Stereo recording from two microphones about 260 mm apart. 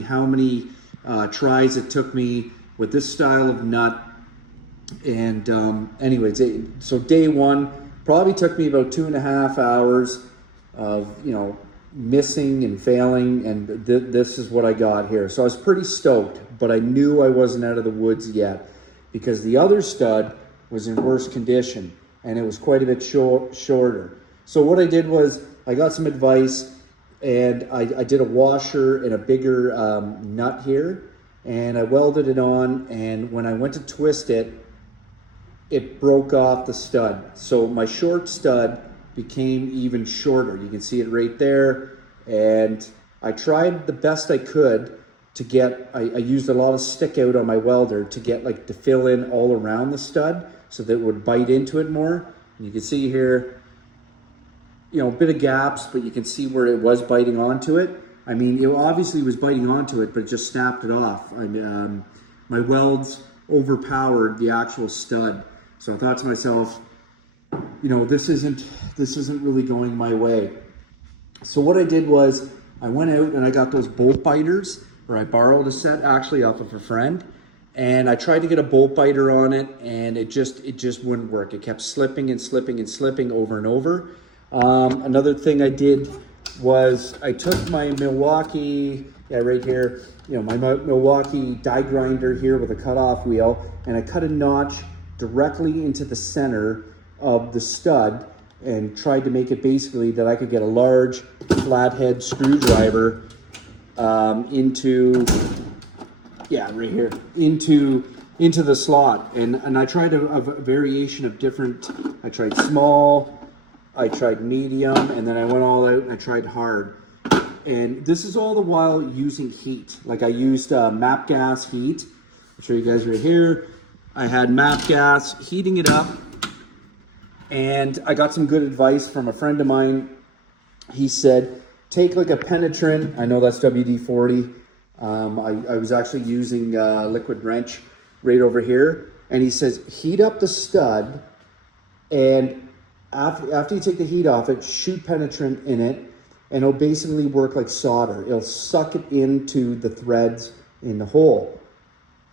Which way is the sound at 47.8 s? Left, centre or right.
Centre.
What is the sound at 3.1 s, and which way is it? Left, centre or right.
Speech, right.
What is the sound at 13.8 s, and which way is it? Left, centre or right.
A man's voice, centre.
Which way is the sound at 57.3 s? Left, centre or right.
Right.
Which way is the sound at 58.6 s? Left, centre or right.
Right.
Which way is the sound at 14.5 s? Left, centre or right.
Right.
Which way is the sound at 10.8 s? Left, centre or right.
Right.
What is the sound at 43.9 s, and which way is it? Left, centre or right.
Speech, centre.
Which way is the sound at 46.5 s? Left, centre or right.
Right.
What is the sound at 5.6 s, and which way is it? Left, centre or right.
Speech, right.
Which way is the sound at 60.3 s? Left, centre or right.
Right.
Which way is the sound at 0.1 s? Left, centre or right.
Right.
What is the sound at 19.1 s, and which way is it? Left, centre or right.
Speech, centre.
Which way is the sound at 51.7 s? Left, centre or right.
Right.